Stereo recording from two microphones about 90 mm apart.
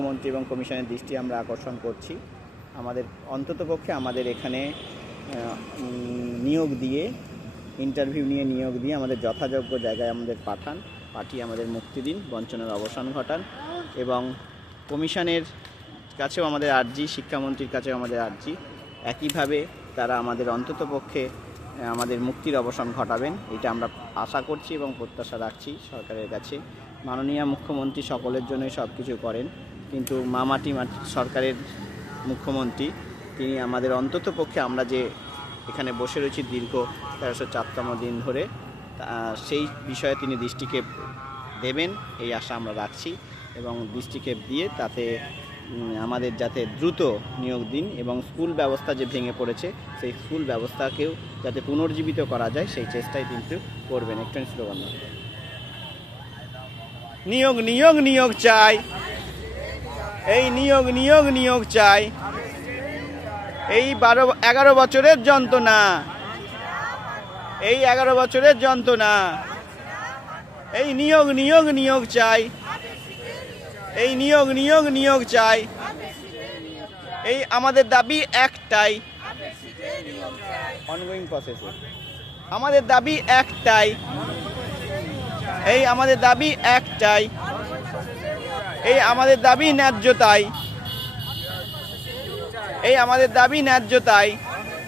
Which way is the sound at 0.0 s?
25° right (ahead or behind).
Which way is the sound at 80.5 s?
Centre (ahead or behind).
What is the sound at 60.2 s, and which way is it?
Speech, 15° right (ahead or behind).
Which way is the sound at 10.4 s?
5° right (ahead or behind).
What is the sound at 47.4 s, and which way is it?
Speech, 5° right (ahead or behind).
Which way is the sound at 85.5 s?
Centre (ahead or behind).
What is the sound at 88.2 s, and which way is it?
Speech, 5° right (ahead or behind).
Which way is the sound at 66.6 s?
10° right (ahead or behind).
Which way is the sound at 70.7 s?
Centre (ahead or behind).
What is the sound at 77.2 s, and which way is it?
Speech, 5° left (ahead or behind).